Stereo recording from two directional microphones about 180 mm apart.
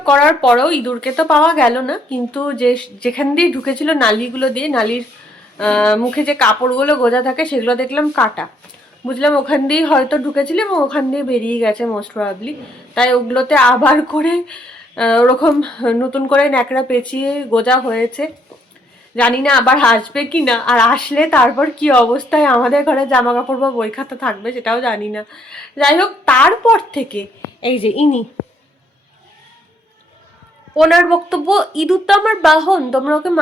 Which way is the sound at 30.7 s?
Centre (ahead or behind).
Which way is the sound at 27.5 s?
30° left (ahead or behind).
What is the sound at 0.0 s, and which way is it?
Speech, 5° left (ahead or behind).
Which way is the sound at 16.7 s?
5° left (ahead or behind).